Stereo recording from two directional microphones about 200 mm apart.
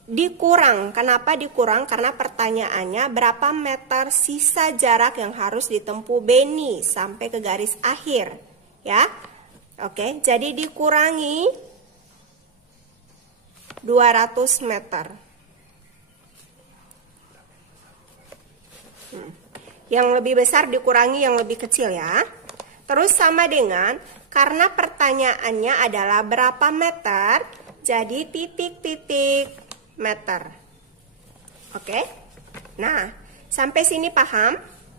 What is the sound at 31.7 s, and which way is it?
Speech, 35° right (ahead or behind).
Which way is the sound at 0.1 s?
35° right (ahead or behind).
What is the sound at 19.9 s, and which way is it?
Speech, 40° right (ahead or behind).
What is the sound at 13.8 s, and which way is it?
A woman's voice, 35° right (ahead or behind).